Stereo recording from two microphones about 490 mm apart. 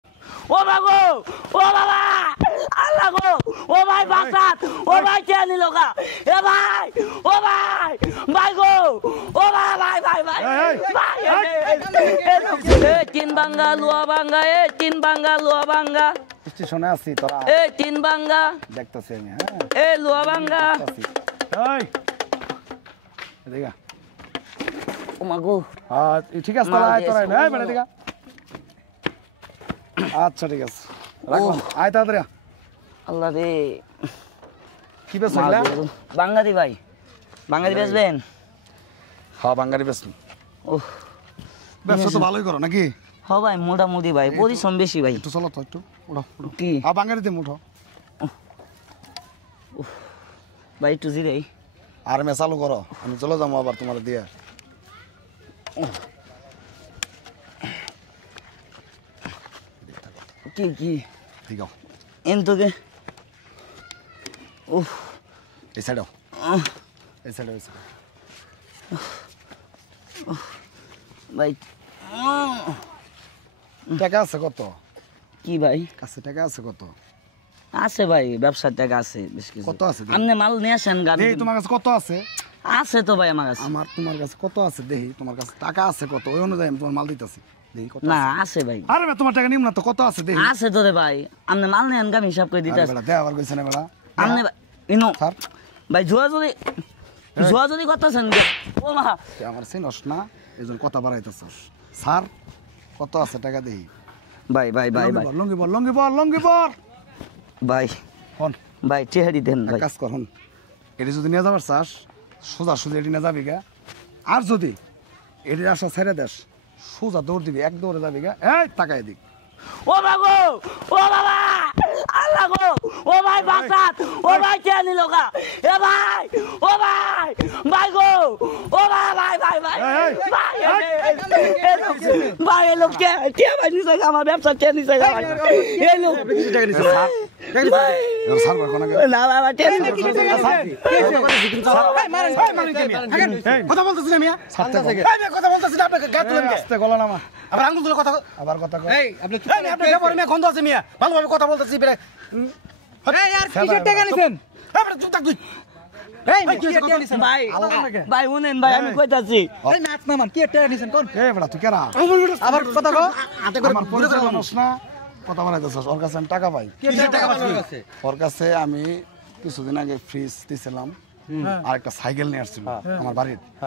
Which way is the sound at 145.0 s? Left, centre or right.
Right.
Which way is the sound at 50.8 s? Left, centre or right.
Left.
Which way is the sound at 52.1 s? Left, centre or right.
Right.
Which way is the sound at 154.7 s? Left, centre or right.
Right.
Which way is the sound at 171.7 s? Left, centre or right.
Right.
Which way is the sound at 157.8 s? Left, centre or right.
Left.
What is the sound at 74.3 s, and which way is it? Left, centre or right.
Speech, right.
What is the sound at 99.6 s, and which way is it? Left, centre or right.
Speech, right.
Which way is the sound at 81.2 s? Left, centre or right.
Right.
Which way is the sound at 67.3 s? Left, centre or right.
Right.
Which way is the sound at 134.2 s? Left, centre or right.
Centre.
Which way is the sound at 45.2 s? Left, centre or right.
Right.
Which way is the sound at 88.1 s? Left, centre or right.
Left.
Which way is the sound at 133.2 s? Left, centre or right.
Centre.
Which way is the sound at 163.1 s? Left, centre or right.
Right.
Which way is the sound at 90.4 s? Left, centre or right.
Left.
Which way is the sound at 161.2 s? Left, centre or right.
Right.